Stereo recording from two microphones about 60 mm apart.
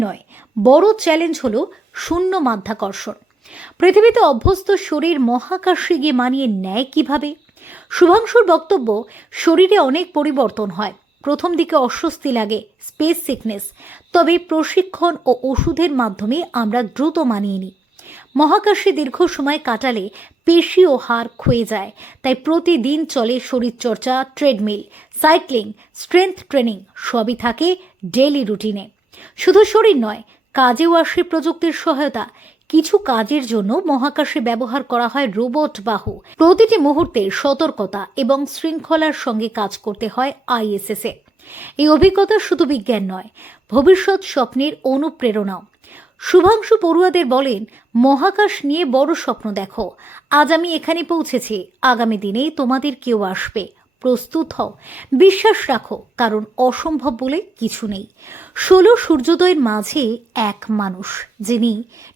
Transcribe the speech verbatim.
নয়, বড় চ্যালেঞ্জ হলো শূন্য মাধ্যাকর্ষণ। পৃথিবীতে অভ্যস্ত শরীর মহাকাশে গিয়ে মানিয়ে নেয় কিভাবে? শুভাংশুর বক্তব্য, শরীরে অনেক পরিবর্তন হয়, প্রথম দিকে অস্বস্তি লাগে, স্পেস সিকনেস, তবে প্রশিক্ষণ ও ওষুধের মাধ্যমে আমরা দ্রুত মানিয়ে নিই। মহাকাশে দীর্ঘ সময় কাটালে পেশি ও হাড় ক্ষয়ে যায়, তাই প্রতিদিন চলে শরীরচর্চা, ট্রেডমিল, সাইক্লিং, স্ট্রেংথ ট্রেনিং, সবই থাকে ডেইলি রুটিনে। শুধু শরীর নয়, কাজেও আসে প্রযুক্তির সহায়তা। কিছু কাজের জন্য মহাকাশে ব্যবহার করা হয় রোবট বাহু। প্রতিটি মুহূর্তে সতর্কতা এবং শৃঙ্খলার সঙ্গে কাজ করতে হয় আইএসএস এ। এই অভিজ্ঞতা শুধু বিজ্ঞান নয়, ভবিষ্যৎ স্বপ্নের অনুপ্রেরণাও। শুভাংশু পড়ুয়াদের বলেন, মহাকাশ নিয়ে বড় স্বপ্ন দেখো। আজ আমি এখানে পৌঁছেছি, আগামী দিনেই তোমাদের কেউ আসবে। প্রস্তুত হও, বিশ্বাস রাখো, কারণ অসম্ভব বলে কিছু নেই। ষোলো সূর্যোদয়ের মাঝে এক মানুষ, যিনি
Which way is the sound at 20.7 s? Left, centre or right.
Right.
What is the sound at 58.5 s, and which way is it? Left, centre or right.
A woman's voice, right.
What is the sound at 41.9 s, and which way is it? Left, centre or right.
A woman's voice, right.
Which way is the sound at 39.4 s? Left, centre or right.
Right.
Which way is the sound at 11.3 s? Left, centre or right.
Centre.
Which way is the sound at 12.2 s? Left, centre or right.
Right.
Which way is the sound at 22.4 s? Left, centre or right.
Centre.